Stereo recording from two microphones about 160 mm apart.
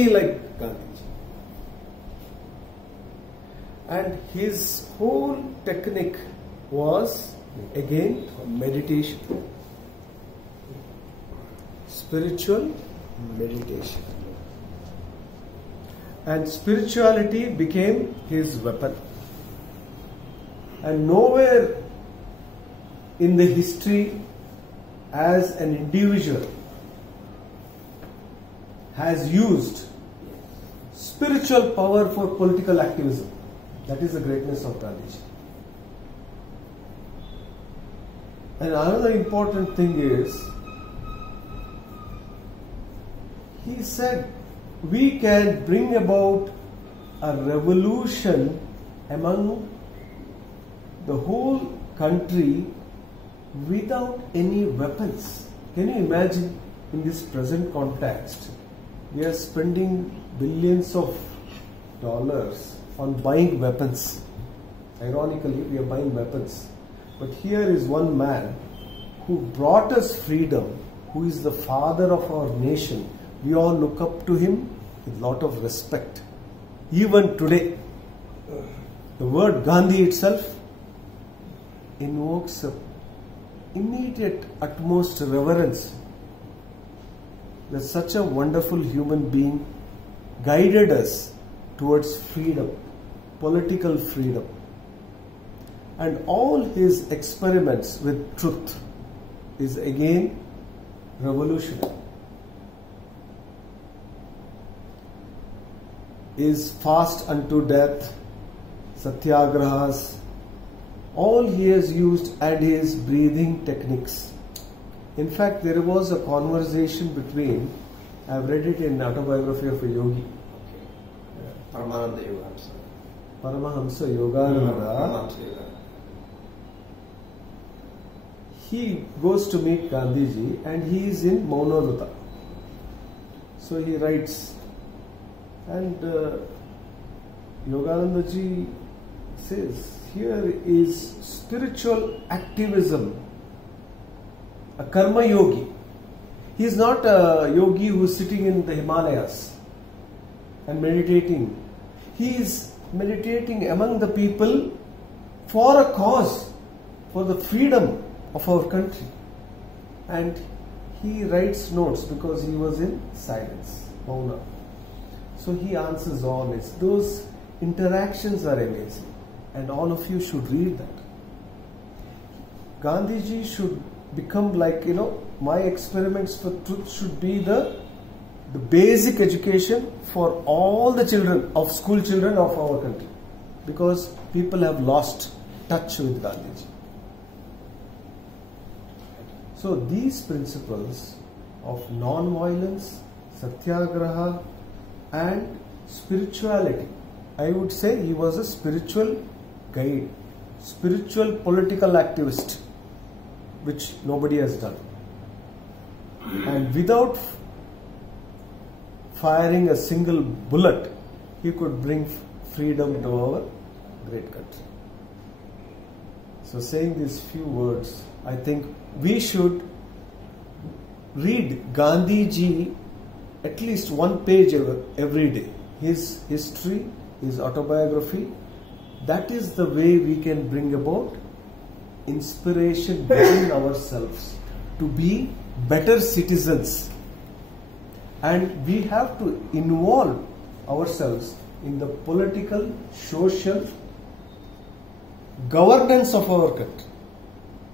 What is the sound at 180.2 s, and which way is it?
Speech, 10° left (ahead or behind).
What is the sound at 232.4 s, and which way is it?
Speech, 20° left (ahead or behind).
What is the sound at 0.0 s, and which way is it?
A man's voice, 10° left (ahead or behind).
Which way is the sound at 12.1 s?
20° left (ahead or behind).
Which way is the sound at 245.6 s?
30° left (ahead or behind).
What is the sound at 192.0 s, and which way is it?
A man's voice, 20° left (ahead or behind).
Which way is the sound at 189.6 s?
20° left (ahead or behind).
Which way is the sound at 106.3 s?
20° left (ahead or behind).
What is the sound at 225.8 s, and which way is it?
Speech, 20° left (ahead or behind).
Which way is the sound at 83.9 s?
20° left (ahead or behind).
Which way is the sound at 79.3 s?
20° left (ahead or behind).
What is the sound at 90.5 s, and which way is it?
Speech, 20° left (ahead or behind).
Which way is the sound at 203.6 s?
20° left (ahead or behind).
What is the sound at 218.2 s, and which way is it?
Speech, 20° left (ahead or behind).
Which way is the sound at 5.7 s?
15° left (ahead or behind).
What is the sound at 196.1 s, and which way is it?
A man's voice, 20° left (ahead or behind).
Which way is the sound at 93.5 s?
20° left (ahead or behind).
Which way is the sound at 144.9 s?
15° left (ahead or behind).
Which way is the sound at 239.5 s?
20° left (ahead or behind).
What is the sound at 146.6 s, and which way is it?
Speech, 20° left (ahead or behind).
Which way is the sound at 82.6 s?
20° left (ahead or behind).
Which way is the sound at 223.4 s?
20° left (ahead or behind).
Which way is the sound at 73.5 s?
20° left (ahead or behind).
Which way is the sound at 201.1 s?
15° left (ahead or behind).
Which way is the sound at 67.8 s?
20° left (ahead or behind).